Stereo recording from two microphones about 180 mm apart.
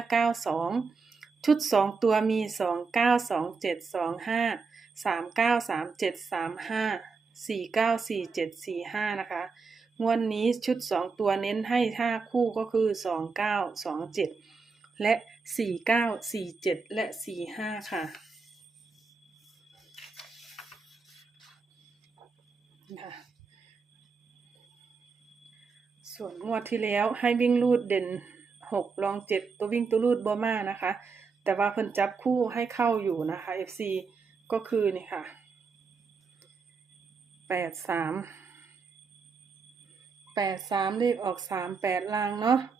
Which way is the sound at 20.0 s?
Centre (ahead or behind).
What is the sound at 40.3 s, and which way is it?
Speech, 20° right (ahead or behind).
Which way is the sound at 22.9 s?
30° right (ahead or behind).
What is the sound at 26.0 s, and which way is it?
Speech, centre (ahead or behind).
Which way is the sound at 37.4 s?
15° right (ahead or behind).